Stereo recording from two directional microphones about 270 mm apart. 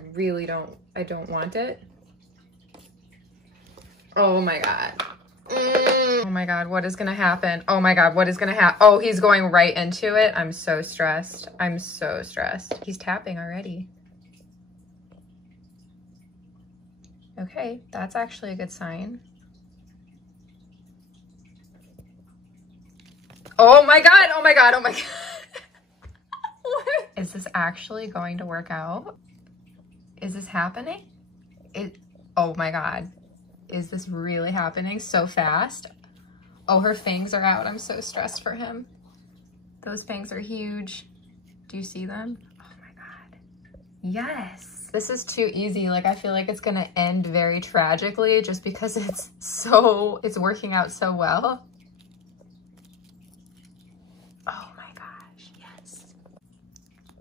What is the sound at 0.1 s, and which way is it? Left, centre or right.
Speech, right.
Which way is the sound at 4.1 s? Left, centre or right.
Right.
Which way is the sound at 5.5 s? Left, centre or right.
Right.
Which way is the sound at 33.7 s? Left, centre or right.
Centre.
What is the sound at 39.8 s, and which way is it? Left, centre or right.
A woman's voice, centre.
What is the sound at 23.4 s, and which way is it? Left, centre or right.
A woman's voice, centre.